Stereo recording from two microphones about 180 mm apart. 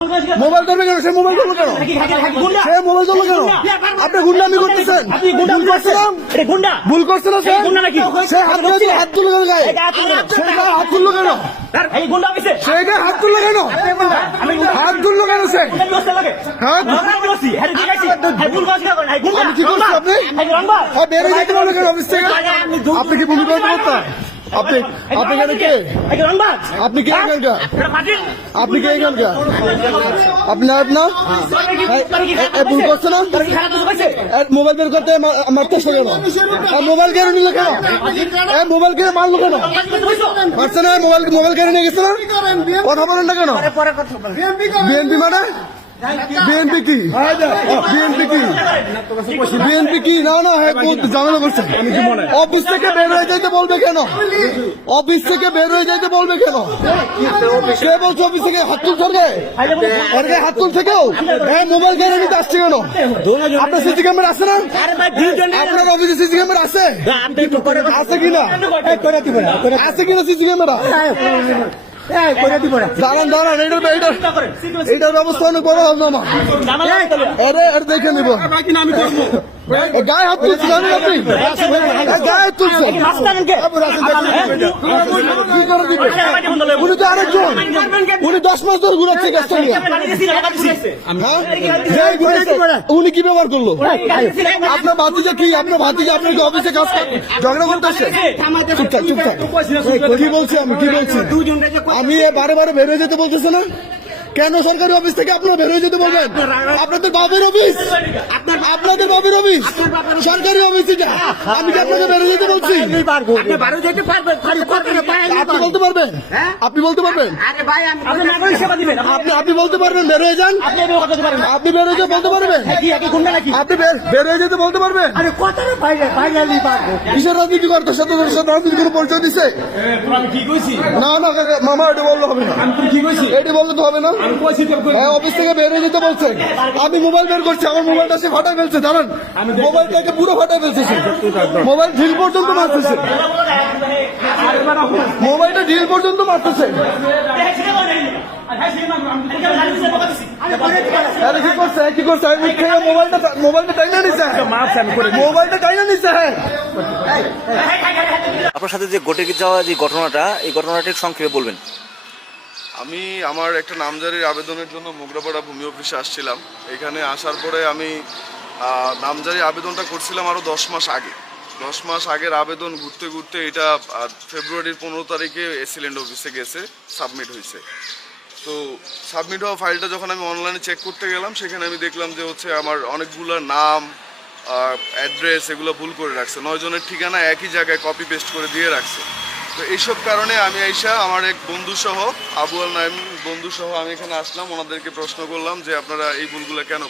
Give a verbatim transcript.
Mobile ধরবে কেন? সে mobile ধরলো কেন? সে মোবাইল ধরলো কেন? আপনি গুন্ডামি করতেছেন। ভুল করছিলাম, ভুল করছে না সে? সে হাত হাত তুলে গেল গায়ে, সে হাত তুললো কেন? সে হাত তুললো কেন? হাত তুললো কেন সে? আমি কি করছি? আপনি বেরিয়ে যেতে পারলো কেন অফিস থেকে? আপনি কি ভূমি করতে পারতেন? আপনি আপনি কেন কে? আপনি কে এখানকার? আপনি কে এখানকার? আপনি না ভুল করছে না? মোবাইল বের করতে মারতেছ কেন? মোবাইল কেন নিল কেন? মোবাইল কেন মারলো কেন? মারছে না? মোবাইল মোবাইল কেন নিয়ে গেছে না? কথা বলেন না কেন? বিএনপি মানে বিএনপি কি? বিএনপি কি? বিএনপি কি? না না হ্যাঁ ঝামেলা করছে। অফিস থেকে বের হয়ে যাইতে বলবে কেন? অফিস থেকে বের হয়ে যাইতে বলবে কেন? কে বলছে অফিস থেকে হাত তুল ধরবে? হাত তুল থেকেও হ্যাঁ মোবাইল কেন নিতে আসছে কেন? আপনার সিসি ক্যামেরা আছে না? আপনার অফিসে সিসি ক্যামেরা আছে? আছে কিনা? আছে কিনা সিসি ক্যামেরা? দাঁড়ান দাঁড়ান, এইটার ব্যবস্থা অনেক বড় হবে না। দেখে নিব। গায়ে হাত তুলছে, জানেন আপনি? গায়ে হাত তুলছে উনি তো আরেকজন, উনি দশ মাস ধরে ঘুরাচ্ছে গ্যাসটা নিয়ে। উনি কি ব্যবহার করলো? আপনার ভাতিজা কি? আপনার ভাতিজা আপনার কি অফিসে কাজ ঝগড়া করতে আসছে? চুপচাপ চুপচাপ। কি বলছি আমি? কি বলছি আমি? বারে বারে বের হয়ে যেতে বলতেছে না কেন? সরকারি অফিস থেকে আপনারা বের হয়ে যেতে বলবেন? আপনাদের বাপের অফিস, আপনাদের বাপের অফিস, সরকারি অফিস এটা। আমি কি আপনাকে বের হয়ে যেতে বলছি? আপনি বলতে পারবেন? আপনি বলতে পারবেন? আপনি আপনি বলতে পারবেন বের হয়ে যান? আপনি বের হয়ে যেতে বলতে পারবেন? আপনি বের হয়ে যেতে বলতে পারবেন? কিসের রাজনীতি করে? তোর সাথে রাজনীতি কোনো পরিচয় দিচ্ছে? না না মামা এটা বললে হবে না। এটি বললে তো হবে না। অফিস থেকে বের হয়ে যেতে বলছেন। আমি মোবাইল বের করছি, আমার মোবাইলটা সে ফাটাই ফেলছে, জানেন? মোবাইলটাকে পুরো ফাটাই ফেলছে, মোবাইল ঢিল পর্যন্ত মারতেছে, মোবাইলটা ঢিল পর্যন্ত মারতেছে। কি করছে? কি করছে? মোবাইলটা মোবাইলটা টাইনা নিচ্ছে, মোবাইলটা টাইনা নিচ্ছে। হ্যাঁ, আপনার সাথে যে ঘটে যাওয়া যে ঘটনাটা, এই ঘটনাটা সংক্ষেপে বলবেন। আমি আমার একটা নামজারির আবেদনের জন্য মোগরাপাড়া ভূমি অফিসে আসছিলাম। এখানে আসার পরে আমি নামজারির আবেদনটা করছিলাম আরও দশ মাস আগে। দশ মাস আগের আবেদন ঘুরতে ঘুরতে এটা ফেব্রুয়ারির পনেরো তারিখে এসিল্যান্ড অফিসে গেছে, সাবমিট হয়েছে। তো সাবমিট হওয়া ফাইলটা যখন আমি অনলাইনে চেক করতে গেলাম, সেখানে আমি দেখলাম যে হচ্ছে আমার অনেকগুলো নাম, অ্যাড্রেস এগুলো ভুল করে রাখছে, নয় জনের ঠিকানা একই জায়গায় কপি পেস্ট করে দিয়ে রাখছে। তো এইসব কারণে আমি আইসা আমার এক বন্ধুসহ, আবু আল নাইম বন্ধুসহ আমি এখানে আসলাম। ওনাদেরকে প্রশ্ন করলাম যে আপনারা এই ভুলগুলো কেন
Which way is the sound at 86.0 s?
5° left (ahead or behind).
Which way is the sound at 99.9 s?
45° left (ahead or behind).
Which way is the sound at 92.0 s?
45° left (ahead or behind).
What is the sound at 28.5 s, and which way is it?
A man's voice, 30° right (ahead or behind).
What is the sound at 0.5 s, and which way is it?
A man's voice, 5° left (ahead or behind).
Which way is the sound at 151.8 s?
10° left (ahead or behind).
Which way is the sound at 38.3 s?
25° right (ahead or behind).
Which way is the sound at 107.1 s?
45° left (ahead or behind).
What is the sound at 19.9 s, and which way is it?
Speech, 20° right (ahead or behind).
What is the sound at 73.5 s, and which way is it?
A man's voice, 10° left (ahead or behind).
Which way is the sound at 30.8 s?
25° right (ahead or behind).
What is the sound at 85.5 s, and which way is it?
Speech, 25° left (ahead or behind).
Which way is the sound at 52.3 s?
35° left (ahead or behind).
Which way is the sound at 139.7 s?
35° right (ahead or behind).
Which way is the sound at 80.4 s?
Centre (ahead or behind).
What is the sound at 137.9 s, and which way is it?
A man's voice, 20° left (ahead or behind).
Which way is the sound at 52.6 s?
15° left (ahead or behind).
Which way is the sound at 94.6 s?
25° left (ahead or behind).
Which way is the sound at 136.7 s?
40° right (ahead or behind).